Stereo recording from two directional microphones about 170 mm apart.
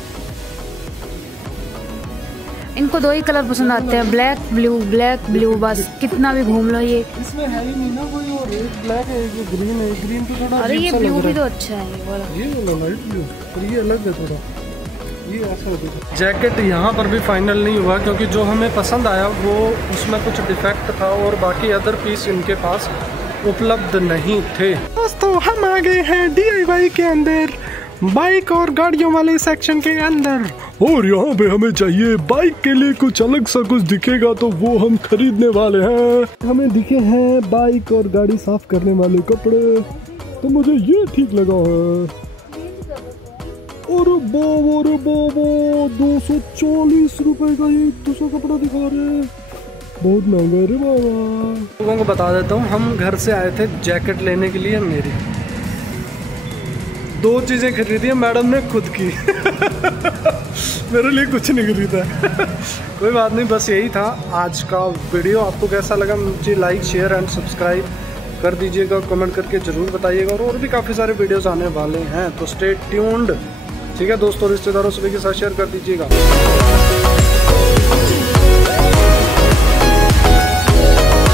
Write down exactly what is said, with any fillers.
इनको दो ही कलर पसंद आते हैं, ब्लैक ब्लू, ब्लैक ब्लू, बस कितना भी घूम लो ये। इसमें है ही नहीं ना कोई और, एक ब्लैक है एक ग्रीन है, ग्रीन तो थोड़ा अरे ये ब्लू भी तो अच्छा है ये वाला, ये वाला लाइट ब्लू, पर ये अलग है थोड़ा, ये ऐसा होगा। जैकेट यहाँ पर भी फाइनल नहीं हुआ क्योंकि जो हमें पसंद आया वो उसमें कुछ डिफेक्ट था और बाकी अदर पीस इनके पास उपलब्ध नहीं थे। दोस्तों हम आ गए हैं डी आई वाई के अंदर, बाइक और गाड़ियों वाले सेक्शन के अंदर, और यहाँ पे हमें चाहिए बाइक के लिए कुछ अलग सा कुछ दिखेगा तो वो हम खरीदने वाले हैं। हमें दिखे हैं बाइक और गाड़ी साफ करने वाले कपड़े, तो मुझे ये ठीक लगा है। और बाबा रे बाबा दो सौ चालीस रुपए का ये दूसरा कपड़ा दिखा रहे हैं, बहुत महंगा रे बाबा। लोगों को बता देता हूँ, हम घर से आए थे जैकेट लेने के लिए, मेरी दो चीजें खरीदी है मैडम ने खुद की मेरे लिए कुछ नहीं खरीदा कोई बात नहीं, बस यही था आज का वीडियो। आपको कैसा लगा मुझे लाइक शेयर एंड सब्सक्राइब कर दीजिएगा, कमेंट करके ज़रूर बताइएगा। और, और भी काफ़ी सारे वीडियोस आने वाले हैं, तो स्टे ट्यून्ड। ठीक है दोस्तों, रिश्तेदारों सभी के साथ शेयर कर दीजिएगा।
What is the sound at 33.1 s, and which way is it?
Speech, 25° left (ahead or behind).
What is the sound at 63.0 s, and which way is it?
Speech, 5° left (ahead or behind).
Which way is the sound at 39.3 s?
Centre (ahead or behind).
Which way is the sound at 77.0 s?
Centre (ahead or behind).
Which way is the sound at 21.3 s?
5° left (ahead or behind).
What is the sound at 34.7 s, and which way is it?
Speech, 40° left (ahead or behind).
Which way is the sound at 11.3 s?
5° right (ahead or behind).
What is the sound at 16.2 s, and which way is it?
Speech, 5° left (ahead or behind).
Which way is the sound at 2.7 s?
15° left (ahead or behind).